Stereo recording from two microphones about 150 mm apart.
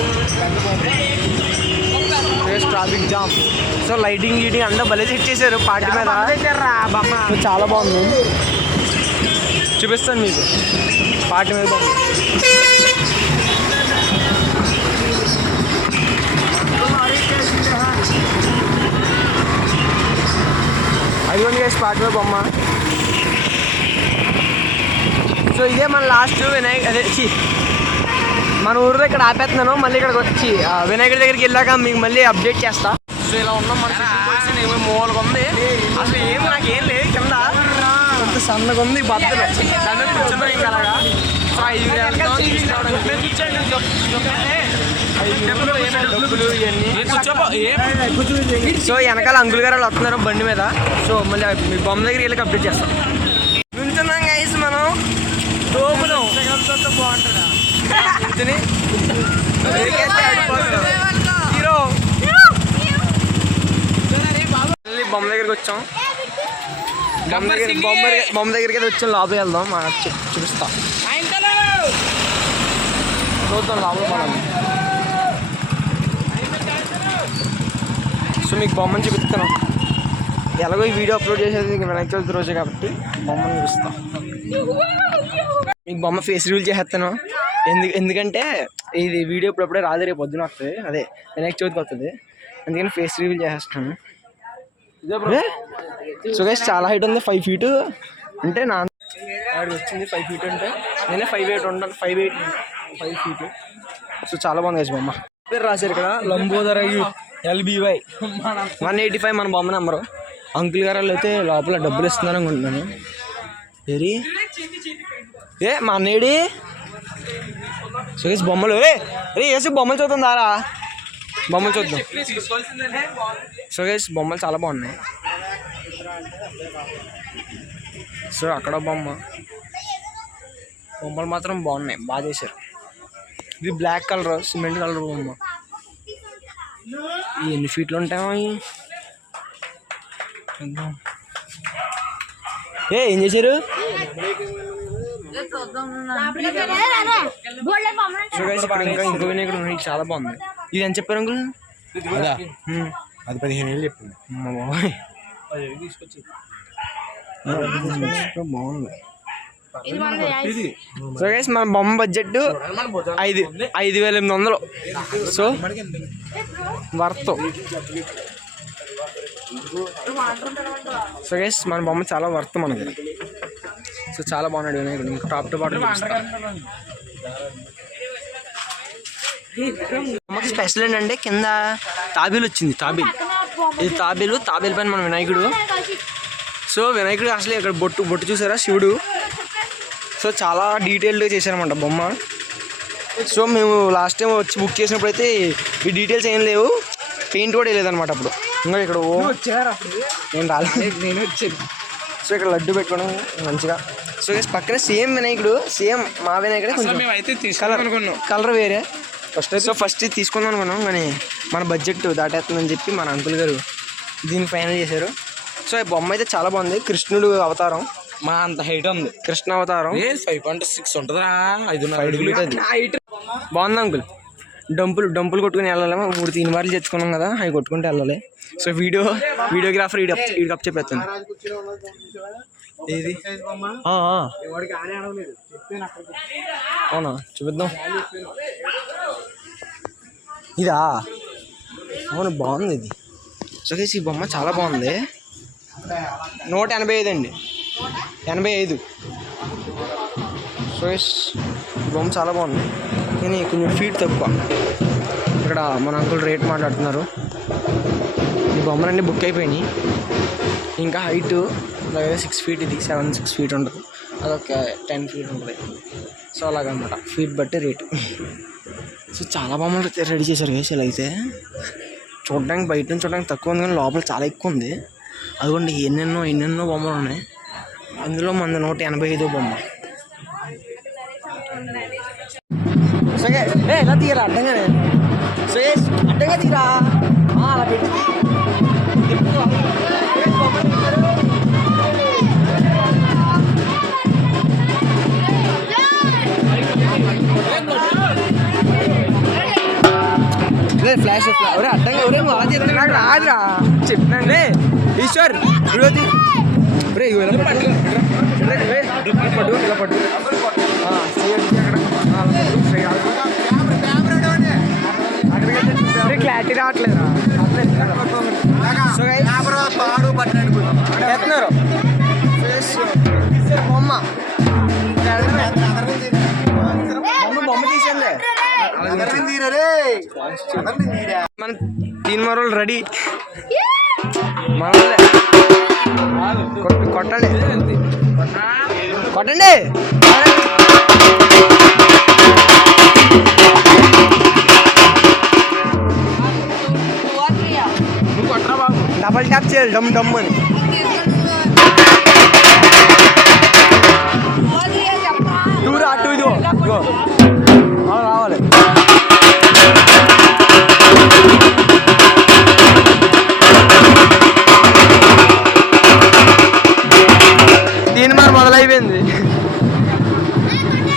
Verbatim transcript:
Traffic jam. So lighting గీటింగ్ అంతా భలే set చేశారు పార్టీ మీద. చాలా బాగుంది, చూపిస్తాను మీకు పార్టీ మీద. బాగుంది. అది ఉంది గైస్ పార్టీ మీద బొమ్మ. సో ఇదే మన లాస్ట్ వినాయక అదే చి మన ఊరిలో ఇక్కడ ఆపేస్తున్నాను. మళ్ళీ ఇక్కడికి వచ్చి వినాయకుడి దగ్గరికి వెళ్ళాక మీకు మళ్ళీ అప్డేట్ చేస్తా. సో ఇలా ఉన్నాం మన ఏమో మూలగా ఉంది. అసలు ఏం నాకు ఏం లేదు కింద, అంత సన్నగా ఉంది బద్దలు దాని కూర్చున్నాం ఇంకా అలాగా. సో ఐదు సో వెనకాల అంకుల్ గారు వస్తున్నారు బండి మీద. సో మళ్ళీ మీ బొమ్మ దగ్గర వెళ్ళి అప్డేట్ చేస్తాం. వింటున్నాం గైస్ మనం తోపులో బాగుంటుందా హీరో. బొమ్మ దగ్గరికి వచ్చాం. బొమ్మ దగ్గర బొమ్మ బొమ్మ దగ్గరికి అయితే వచ్చాం. లోపలికి వెళ్దాం, మా చూపిస్తా. చూద్దాం లోపల మనం. సో మీకు బొమ్మను చూపిస్తాను. ఎలాగో ఈ వీడియో అప్లోడ్ చేసేది వినాయక చవితి రోజే కాబట్టి బొమ్మను చూపిస్తాం. మీకు బొమ్మ ఫేస్ రివీల్ చేసేస్తాను. ఎందుకు ఎందుకంటే ఇది వీడియో ఇప్పుడప్పుడే రాదు, రేపు పొద్దున వస్తుంది. అదే వినాయక చవితికి వస్తుంది, అందుకని ఫేస్ రివీల్ చేసేస్తాను. సో గైస్ చాలా హైట్ ఉంది, ఫైవ్ ఫీటు అంటే నా వాడికి వచ్చింది. ఫైవ్ ఫీట్ అంటే నేనే ఫైవ్ ఎయిట్ ఉంటాను. Five eight five feet. So చాలా బాగుంది గైస్ బొమ్మ. పేరు రాశారు ఇక్కడ లంబోదర ఎల్బీవై వన్ ఎయిటీ ఫైవ్ మన బొమ్మ నెంబరు. అంకుల్ గారు అయితే లోపల డబ్బులు ఇస్తున్నారు అనుకుంటున్నాను. వెరీ ఏ మా అన్నేడి సురేష్ బొమ్మలు రే రే వేసి బొమ్మలు చూద్దాం దారా. బొమ్మలు చూద్దాం. సురేష్ బొమ్మలు చాలా బాగున్నాయి. సో అక్కడ బొమ్మ బొమ్మలు మాత్రం బాగున్నాయి, బాగా చేశారు. ఇది బ్లాక్ కలర్ సిమెంట్ కలర్ బొమ్మ. ఎన్ని ఫీట్లు ఉంటాయో ఏ ఏం చేశారు. ఇక్కడ ఇంకా ఇంకో వినాయకుడు చాలా బాగుంది. ఇది ఎంత చెప్పారు అంకుల్? అది పదిహేను ఏళ్ళు చెప్పింది. బాగుంది. సో గైస్ మన బొమ్మ బడ్జెట్ ఐదు ఐదు వేల ఎనిమిది వందలు. So worth. సో గైస్ మన బొమ్మ చాలా వర్త్ మనకి. సో చాలా బాగున్నాడు వినాయకుడు. ఇంకా టాప్ టు బాటం బొమ్మకి స్పెషల్ ఏంటంటే కింద తాబేలు వచ్చింది. తాబేలు ఇది తాబేలు తాబేలు పైన మన వినాయకుడు. సో వినాయకుడు అసలు ఇక్కడ బొట్టు బొట్టు చూసారా శివుడు. సో చాలా డీటెయిల్డ్గా చేశారన్నమాట బొమ్మ. సో మేము లాస్ట్ టైం వచ్చి బుక్ చేసినప్పుడు అయితే ఈ డీటెయిల్స్ ఏం లేవు, పెయింట్ కూడా వేయలేదన్నమాట. అప్పుడు ఇంకా ఇక్కడ ఓ నేను రాలేదు, నేను వచ్చాను. సో ఇక్కడ లడ్డు పెట్టుకోవడం మంచిగా. సో పక్కన సేమ్ వినాయకుడు, సేమ్ మా వినాయకుడే, కలర్ వేరే. ఫస్ట్ సో ఫస్ట్ తీసుకుందాం అనుకున్నాం కానీ మన బడ్జెట్ దాటేస్తుందని చెప్పి మన అంకుల్ గారు దీన్ని ఫైనల్ చేశారు. సో ఈ బొమ్మ అయితే చాలా బాగుంది, కృష్ణుడు అవతారం. మా అంత హైట్ ఉంది కృష్ణ అవతారం, ఫైవ్ పాయింట్ సిక్స్ ఉంటుందా, ఐదున్నర హైట్. బాగుంది అంకుల్. డంపులు డంపులు కొట్టుకుని వెళ్ళాలి, మూడు తీన్ మార్లు తెచ్చుకున్నాం కదా, అవి కొట్టుకుంటూ వెళ్ళాలి. సో వీడియో వీడియోగ్రాఫర్ ఈడ ఈడ కప్ చెప్పేస్తాను. ఇది అవునా, చూపిద్దాం. ఇదా అవును, బాగుంది ఇది. సో ఈ బొమ్మ చాలా బాగుంది. నూట ఎనభై ఐదు అండి, ఎనభై ఐదు. సో బొమ్మ చాలా బాగుంది కానీ కొంచెం ఫీట్ తక్కువ. ఇక్కడ మన అంకుల్ రేట్ మాట్లాడుతున్నారు. ఈ బొమ్మలన్నీ బుక్ అయిపోయినాయి. ఇంకా హైట్ అలాగే సిక్స్ ఫీట్, ఇది సెవెన్ సిక్స్ ఫీట్ ఉంటుంది, అదొక టెన్ ఫీట్ ఉంటుంది. సో అలాగనమాట, ఫీట్ బట్టి రేటు. సో చాలా బొమ్మలు రెడీ చేశారు వేసి. ఇలా అయితే చూడడానికి బయట నుంచి చూడడానికి తక్కువ ఉంది కానీ లోపల చాలా ఎక్కువ ఉంది. అదిగోండి ఎన్నెన్నో ఎన్నెన్నో బొమ్మలు ఉన్నాయి. అందులో మన నూట ఎనభై ఐదో బొమ్మ. సరే ఎలా తీయరా, అడ్డంగానే సుయేష్, అడ్డంగా తీరా, అలా పెట్టి ఫ్లాష్ ఎవరే అడ్డంగా ఎవరే అలా తీస్తా నాకు రాదురా చెప్పినండి. ఈశ్వర్ విరోధి రే ఇలా పట్టు పట్టు ఇలా పట్టు అక్కడ క్లారిటీ రావట్లేదు. ఎత్తున్నారు బొమ్మ బొమ్మ తీసేలే మన తీన్ మరోళ్ళు రెడీ. మనలే కొట్టండి కొట్టండి. డబల్ ట్యాప్ చేయాలి, డమ్ డమ్ అని. టూర్ అటు ఇదిగో ఇదిగో రావాలి. దీని మరి మొదలైపోయింది.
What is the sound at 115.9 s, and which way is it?
Speech, 40° right (ahead or behind).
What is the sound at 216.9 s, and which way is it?
A man's voice, 15° right (ahead or behind).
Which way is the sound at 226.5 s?
Centre (ahead or behind).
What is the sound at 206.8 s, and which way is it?
Speech, 65° right (ahead or behind).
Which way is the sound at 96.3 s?
25° right (ahead or behind).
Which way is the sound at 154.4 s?
5° right (ahead or behind).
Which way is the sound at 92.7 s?
5° right (ahead or behind).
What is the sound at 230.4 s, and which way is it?
Speech, 10° left (ahead or behind).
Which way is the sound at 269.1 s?
40° right (ahead or behind).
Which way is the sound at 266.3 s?
5° right (ahead or behind).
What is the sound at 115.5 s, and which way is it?
Speech, 25° right (ahead or behind).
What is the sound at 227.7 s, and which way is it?
Speech, 45° right (ahead or behind).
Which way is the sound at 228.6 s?
15° right (ahead or behind).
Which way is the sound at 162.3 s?
30° right (ahead or behind).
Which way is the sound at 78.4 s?
10° right (ahead or behind).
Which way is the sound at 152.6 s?
15° right (ahead or behind).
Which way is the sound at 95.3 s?
10° right (ahead or behind).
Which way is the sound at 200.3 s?
Centre (ahead or behind).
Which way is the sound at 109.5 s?
10° left (ahead or behind).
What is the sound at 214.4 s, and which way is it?
A man's voice, 5° right (ahead or behind).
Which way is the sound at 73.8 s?
5° left (ahead or behind).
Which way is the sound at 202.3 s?
5° right (ahead or behind).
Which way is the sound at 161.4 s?
40° right (ahead or behind).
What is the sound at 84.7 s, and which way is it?
Speech, 90° right.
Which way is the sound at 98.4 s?
15° right (ahead or behind).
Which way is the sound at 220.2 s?
90° right.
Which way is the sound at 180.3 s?
Centre (ahead or behind).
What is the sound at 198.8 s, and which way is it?
Speech, 15° left (ahead or behind).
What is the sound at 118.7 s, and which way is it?
A man's voice, 10° left (ahead or behind).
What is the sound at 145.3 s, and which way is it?
Speech, 15° right (ahead or behind).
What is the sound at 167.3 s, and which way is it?
A man's voice, 25° right (ahead or behind).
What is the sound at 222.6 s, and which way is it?
Speech, 70° left (ahead or behind).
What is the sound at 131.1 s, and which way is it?
Speech, centre (ahead or behind).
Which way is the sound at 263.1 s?
40° right (ahead or behind).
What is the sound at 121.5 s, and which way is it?
Speech, 15° right (ahead or behind).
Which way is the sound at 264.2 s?
Centre (ahead or behind).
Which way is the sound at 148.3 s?
10° left (ahead or behind).